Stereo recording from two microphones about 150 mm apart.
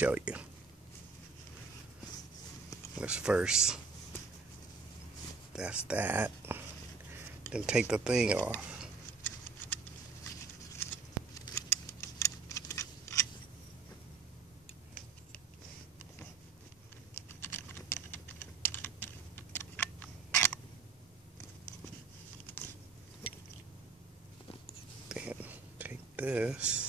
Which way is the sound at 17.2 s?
15° left (ahead or behind).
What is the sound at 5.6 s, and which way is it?
Speech, 10° right (ahead or behind).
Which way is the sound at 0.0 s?
10° right (ahead or behind).